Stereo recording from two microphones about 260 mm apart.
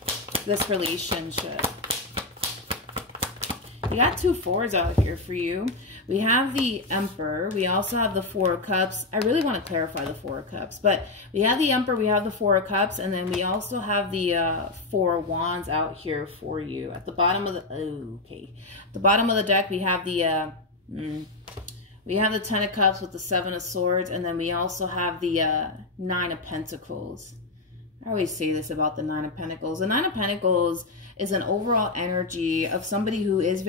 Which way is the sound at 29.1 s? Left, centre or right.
Right.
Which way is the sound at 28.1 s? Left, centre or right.
Right.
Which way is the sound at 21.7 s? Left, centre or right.
Right.